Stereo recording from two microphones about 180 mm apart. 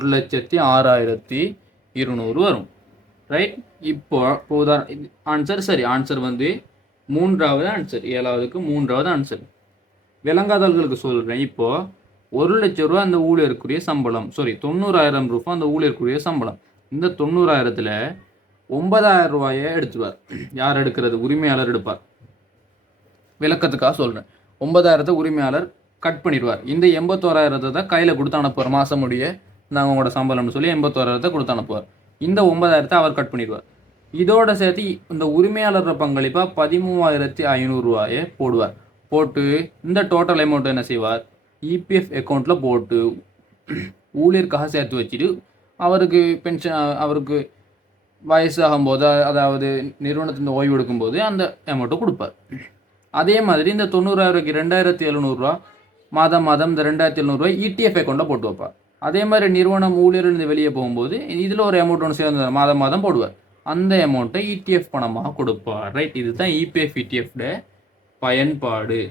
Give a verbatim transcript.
லட்சத்தி ஆறாயிரத்தி இருநூறு வரும். ரைட். இப்போ உதாரணம் ஆன்சர் சரி, ஆன்சர் வந்து மூன்றாவது ஆன்சர், ஏழாவதுக்கு மூன்றாவது ஆன்சர். விளங்காதவர்களுக்கு சொல்கிறேன். இப்போது ஒரு லட்சம் ரூபா அந்த ஊழியருக்குரிய சம்பளம், சாரி தொண்ணூறாயிரம் ரூபாய் அந்த ஊழியருக்குரிய சம்பளம். இந்த தொண்ணூறாயிரத்தில் ஒன்பதாயிரம் ரூபாயை எடுத்துவார். யார் எடுக்கிறது? உரிமையாளர் எடுப்பார். விளக்கத்துக்காக சொல்கிறேன். ஒன்பதாயிரத்தை உரிமையாளர் கட் பண்ணிடுவார். இந்த எண்பத்தோராயிரத்தை தான் கையில் கொடுத்து அனுப்புவார். மாதம் முடிய நாங்கள் உங்களோட சம்பளம்னு சொல்லி எண்பத்தோராயிரத்தை கொடுத்து அனுப்புவார். இந்த ஒன்பதாயிரத்தை அவர் கட் பண்ணிடுவார். இதோட சேர்த்து இந்த உரிமையாளர் பங்களிப்பாக பதிமூவாயிரத்தி ஐநூறுரூவாயை போடுவார். போட்டு இந்த டோட்டல் அமௌண்ட் என்ன செய்வார்? இபிஎஃப் அக்கௌண்ட்டில் போட்டு ஊழியருக்காக சேர்த்து வச்சுட்டு அவருக்கு பென்ஷன், அவருக்கு வயசாகும்போது, அதாவது நிறுவனத்தின் ஓய்வு எடுக்கும்போது அந்த அமௌண்ட்டை கொடுப்பார். அதே மாதிரி இந்த தொண்ணூறாயிரூவாய்க்கு ரெண்டாயிரத்தி எழுநூறுவா மாதம் மாதம் இந்த ரெண்டாயிரத்தி எழுநூறுவா இடிஎஃப் அக்கௌண்ட்டில் போட்டு வைப்பார். அதே மாதிரி நிறுவனம் ஊழியர்லேருந்து வெளியே போகும்போது இதில் ஒரு அமௌண்ட் ஒன்று சேர்ந்து மாதம் மாதம் போடுவார். அந்த அமௌண்ட்டை இடிஎஃப் பணமாக கொடுப்பார். ரைட். இதுதான் இபிஎஃப் இடிஎஃப்ட பயன்பாடு.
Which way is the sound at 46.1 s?
5° right (ahead or behind).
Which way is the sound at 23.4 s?
10° right (ahead or behind).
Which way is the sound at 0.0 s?
20° right (ahead or behind).